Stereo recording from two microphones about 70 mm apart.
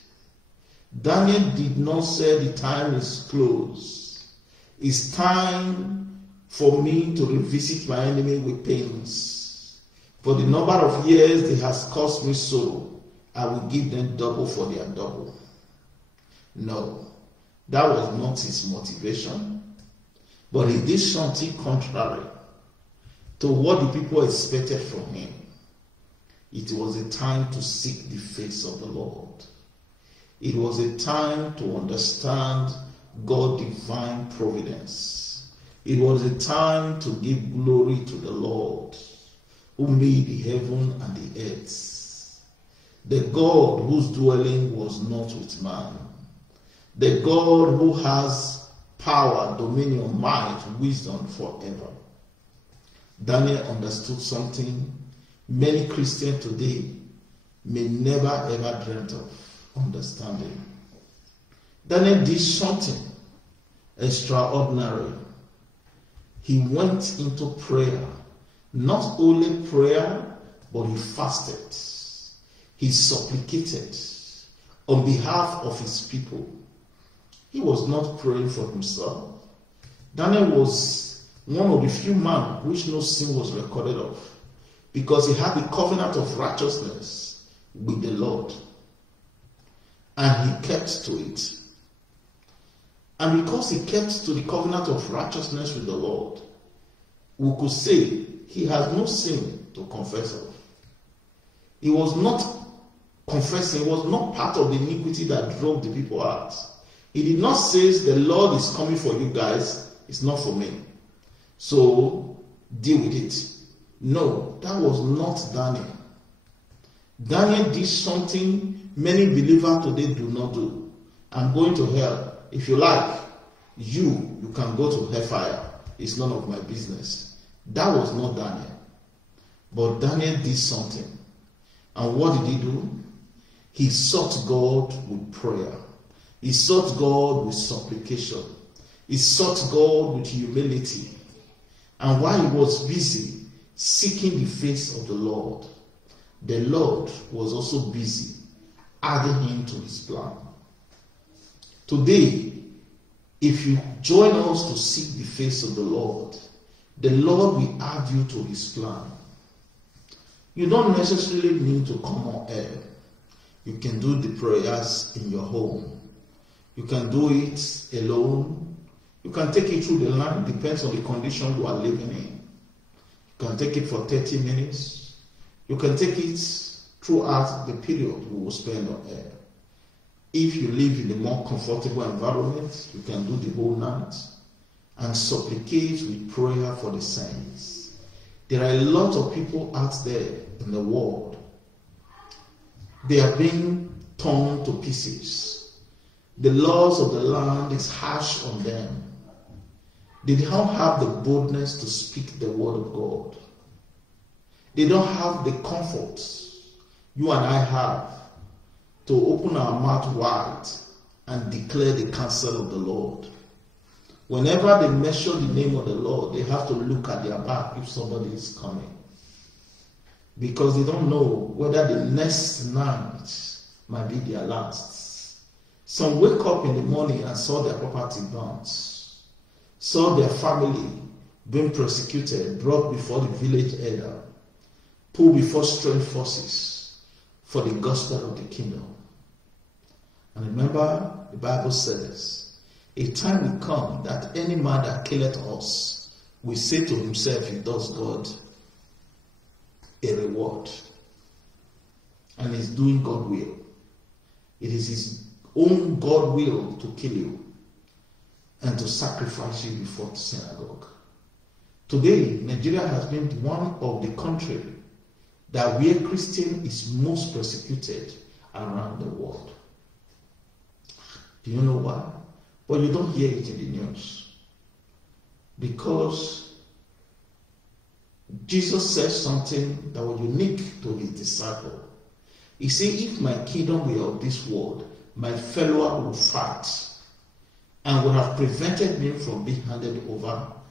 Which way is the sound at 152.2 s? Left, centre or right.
Right.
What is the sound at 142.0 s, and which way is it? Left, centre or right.
A man's voice, centre.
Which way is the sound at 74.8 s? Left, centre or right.
Centre.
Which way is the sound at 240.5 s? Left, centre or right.
Centre.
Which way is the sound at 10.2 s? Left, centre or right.
Centre.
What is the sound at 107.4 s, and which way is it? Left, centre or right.
A man's voice, centre.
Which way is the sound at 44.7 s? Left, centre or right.
Centre.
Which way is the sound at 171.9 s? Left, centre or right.
Centre.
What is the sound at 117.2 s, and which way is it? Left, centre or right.
A man's voice, centre.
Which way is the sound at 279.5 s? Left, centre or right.
Right.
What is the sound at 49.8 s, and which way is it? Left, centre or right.
A man's voice, centre.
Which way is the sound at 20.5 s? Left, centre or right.
Centre.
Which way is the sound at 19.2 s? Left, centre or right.
Centre.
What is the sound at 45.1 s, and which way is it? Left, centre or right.
Speech, centre.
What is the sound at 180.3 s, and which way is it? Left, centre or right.
Speech, centre.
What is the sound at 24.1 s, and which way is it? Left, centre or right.
A man's voice, centre.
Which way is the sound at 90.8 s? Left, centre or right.
Centre.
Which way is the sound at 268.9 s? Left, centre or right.
Centre.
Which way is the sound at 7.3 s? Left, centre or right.
Centre.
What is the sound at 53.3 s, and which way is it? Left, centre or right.
Speech, centre.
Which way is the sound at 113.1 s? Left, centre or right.
Centre.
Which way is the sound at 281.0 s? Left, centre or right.
Centre.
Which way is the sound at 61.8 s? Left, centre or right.
Centre.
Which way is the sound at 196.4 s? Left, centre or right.
Centre.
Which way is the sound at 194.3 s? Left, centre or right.
Centre.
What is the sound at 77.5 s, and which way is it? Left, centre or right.
A man's voice, centre.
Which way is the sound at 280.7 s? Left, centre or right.
Centre.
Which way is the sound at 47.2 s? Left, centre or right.
Centre.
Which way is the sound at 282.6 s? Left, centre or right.
Centre.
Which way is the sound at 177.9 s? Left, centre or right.
Centre.